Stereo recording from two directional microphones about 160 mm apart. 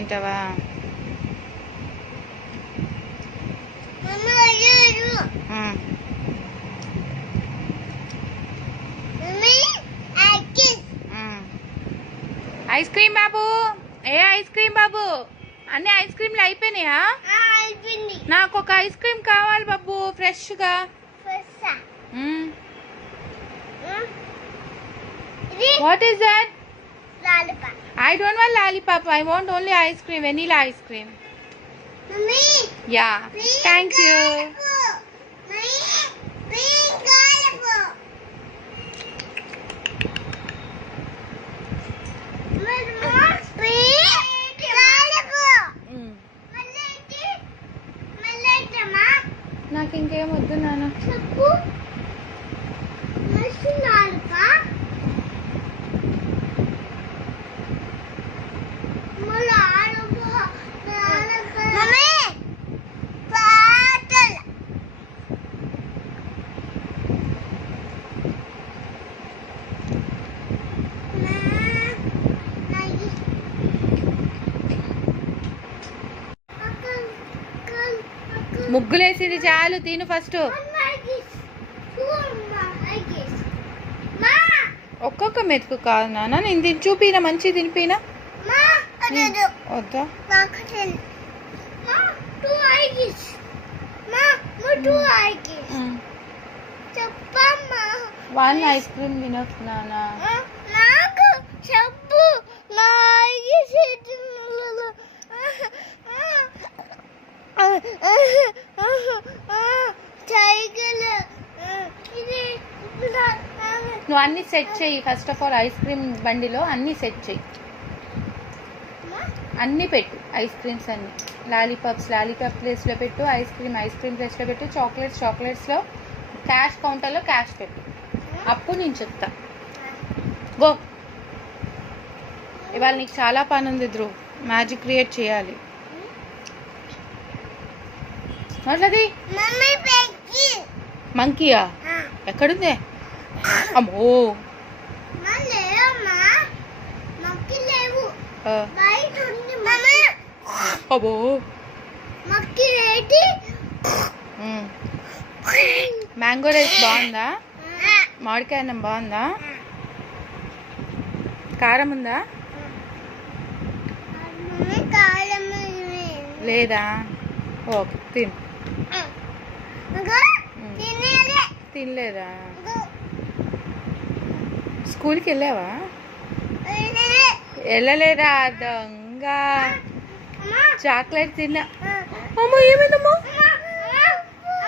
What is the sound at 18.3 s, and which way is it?
A woman's voice, 10° left (ahead or behind).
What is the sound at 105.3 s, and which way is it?
Baby cry, 50° left (ahead or behind).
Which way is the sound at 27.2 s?
Centre (ahead or behind).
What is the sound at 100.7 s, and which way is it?
Child singing, 75° left (ahead or behind).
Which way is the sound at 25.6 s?
5° left (ahead or behind).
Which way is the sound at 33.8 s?
60° right (ahead or behind).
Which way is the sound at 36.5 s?
65° right (ahead or behind).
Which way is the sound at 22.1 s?
Centre (ahead or behind).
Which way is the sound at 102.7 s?
40° left (ahead or behind).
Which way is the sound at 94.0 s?
50° left (ahead or behind).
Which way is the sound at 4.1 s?
30° left (ahead or behind).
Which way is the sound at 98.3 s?
20° left (ahead or behind).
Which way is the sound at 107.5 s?
40° left (ahead or behind).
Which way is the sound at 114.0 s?
15° left (ahead or behind).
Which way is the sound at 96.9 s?
50° left (ahead or behind).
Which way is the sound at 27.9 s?
5° right (ahead or behind).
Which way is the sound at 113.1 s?
45° left (ahead or behind).